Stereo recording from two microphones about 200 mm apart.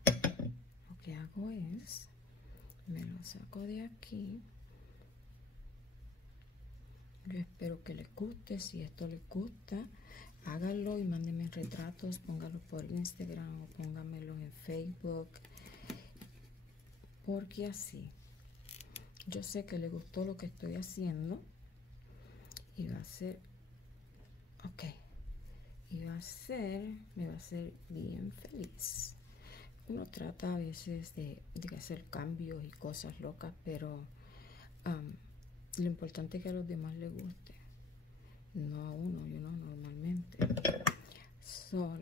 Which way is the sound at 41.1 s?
50° left (ahead or behind).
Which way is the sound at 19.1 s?
45° left (ahead or behind).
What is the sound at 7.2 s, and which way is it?
Speech, 50° left (ahead or behind).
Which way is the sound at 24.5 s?
50° left (ahead or behind).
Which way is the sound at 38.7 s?
50° left (ahead or behind).